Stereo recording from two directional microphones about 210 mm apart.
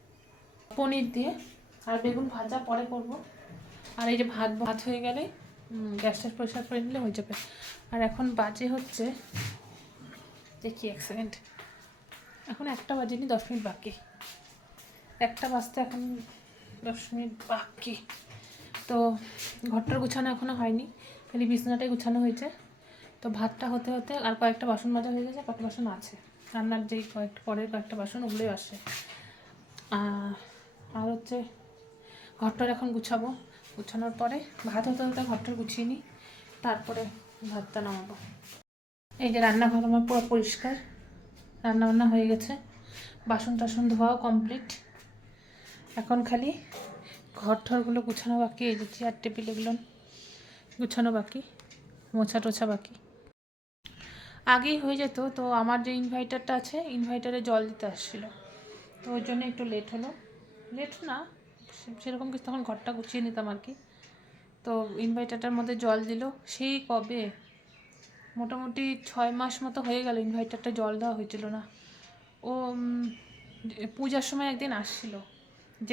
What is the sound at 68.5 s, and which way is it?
Speech, 5° right (ahead or behind).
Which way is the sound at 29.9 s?
5° left (ahead or behind).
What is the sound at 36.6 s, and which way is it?
Speech, 10° left (ahead or behind).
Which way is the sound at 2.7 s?
20° left (ahead or behind).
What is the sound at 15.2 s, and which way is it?
A woman's voice, 15° left (ahead or behind).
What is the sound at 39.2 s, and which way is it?
Speech, 5° right (ahead or behind).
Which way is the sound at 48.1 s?
5° right (ahead or behind).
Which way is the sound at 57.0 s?
Centre (ahead or behind).